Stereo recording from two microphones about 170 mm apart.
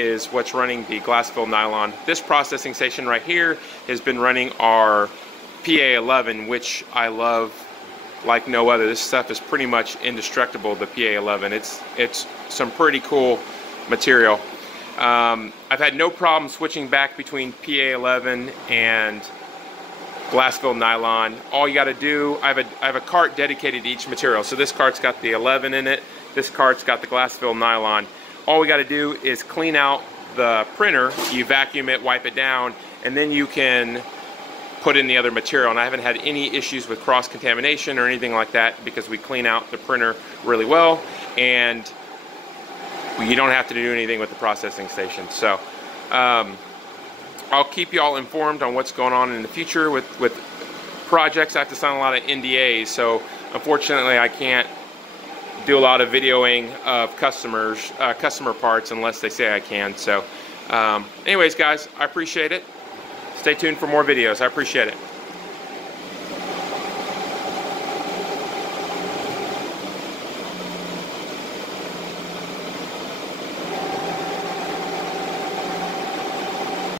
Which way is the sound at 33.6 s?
Centre (ahead or behind).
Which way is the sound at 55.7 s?
10° right (ahead or behind).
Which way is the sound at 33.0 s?
15° right (ahead or behind).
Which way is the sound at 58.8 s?
Centre (ahead or behind).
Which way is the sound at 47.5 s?
5° right (ahead or behind).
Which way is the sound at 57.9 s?
Centre (ahead or behind).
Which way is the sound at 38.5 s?
5° right (ahead or behind).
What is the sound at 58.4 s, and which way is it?
Speech, 15° left (ahead or behind).